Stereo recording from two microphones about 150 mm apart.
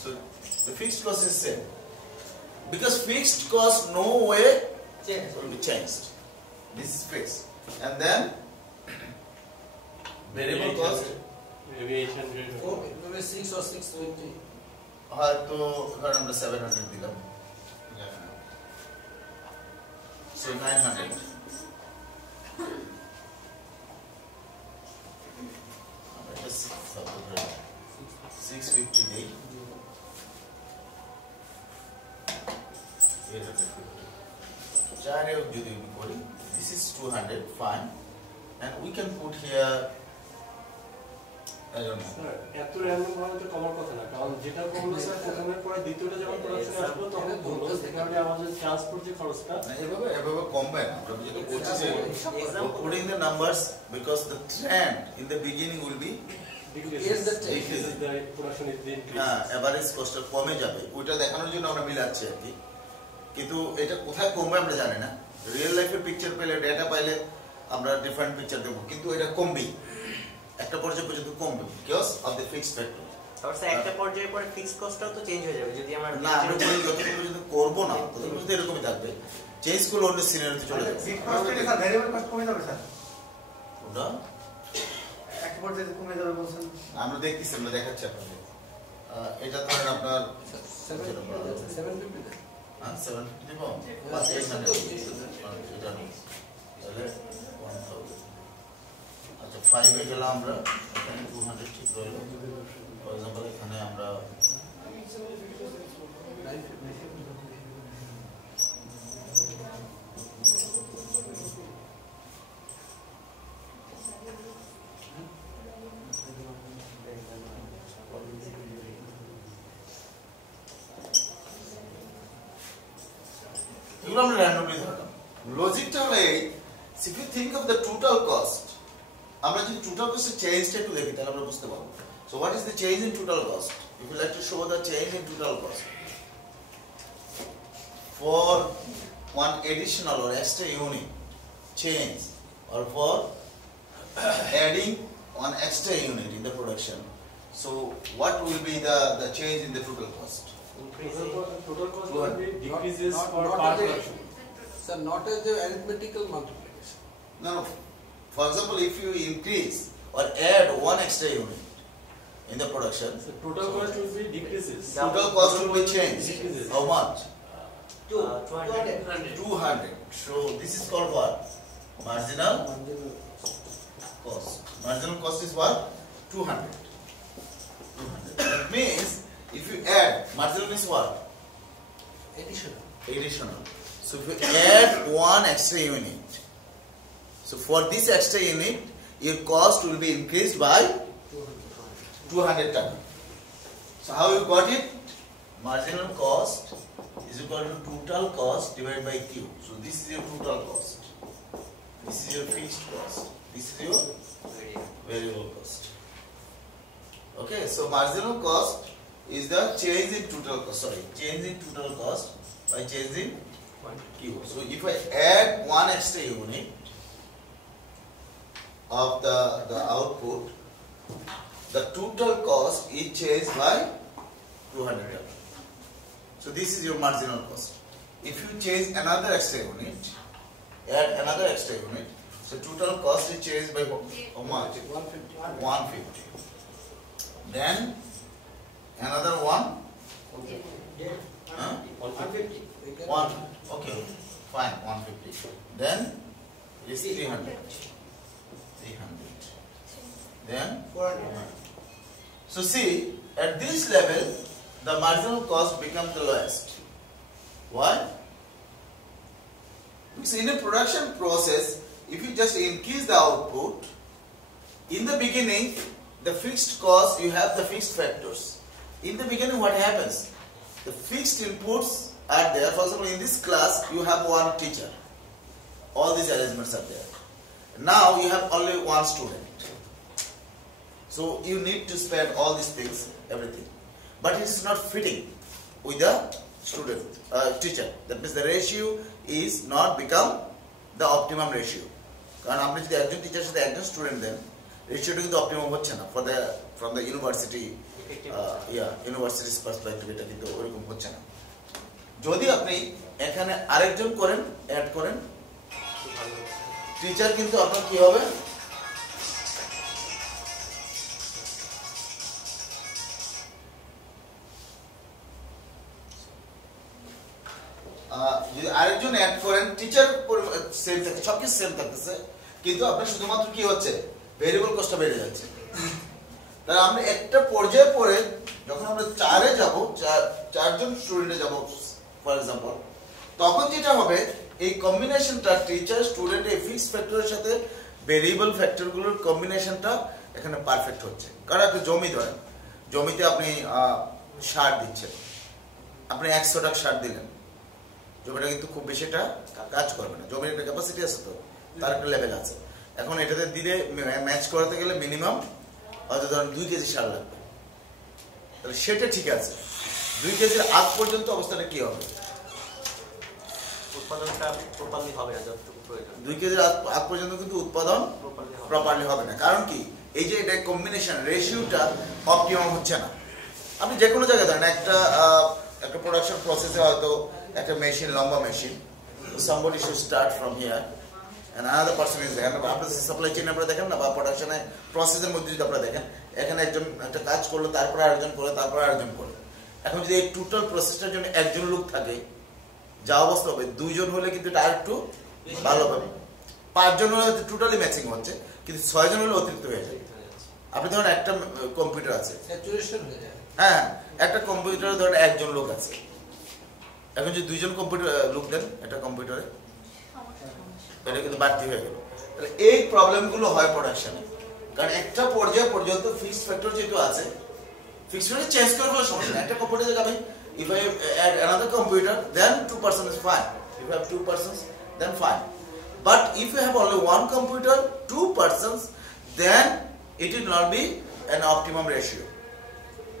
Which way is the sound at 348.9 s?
15° right (ahead or behind).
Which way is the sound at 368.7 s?
15° right (ahead or behind).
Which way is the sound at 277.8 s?
20° right (ahead or behind).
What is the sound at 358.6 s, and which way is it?
A man's voice, 20° right (ahead or behind).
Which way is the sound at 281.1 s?
20° right (ahead or behind).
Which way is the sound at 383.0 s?
20° right (ahead or behind).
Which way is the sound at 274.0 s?
20° right (ahead or behind).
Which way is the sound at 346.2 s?
15° right (ahead or behind).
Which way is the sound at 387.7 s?
20° right (ahead or behind).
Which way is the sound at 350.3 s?
15° right (ahead or behind).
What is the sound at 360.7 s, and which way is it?
A man's voice, 15° right (ahead or behind).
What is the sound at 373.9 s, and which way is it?
A man's voice, 15° right (ahead or behind).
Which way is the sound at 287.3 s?
20° right (ahead or behind).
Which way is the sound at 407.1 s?
10° right (ahead or behind).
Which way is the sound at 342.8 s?
20° right (ahead or behind).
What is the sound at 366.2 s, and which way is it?
A man's voice, 20° right (ahead or behind).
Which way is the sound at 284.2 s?
20° right (ahead or behind).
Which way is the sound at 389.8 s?
20° right (ahead or behind).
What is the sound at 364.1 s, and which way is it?
A man's voice, 20° right (ahead or behind).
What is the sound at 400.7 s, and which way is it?
A man's voice, 20° right (ahead or behind).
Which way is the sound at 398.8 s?
20° right (ahead or behind).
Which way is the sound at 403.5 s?
15° right (ahead or behind).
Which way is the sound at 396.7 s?
15° right (ahead or behind).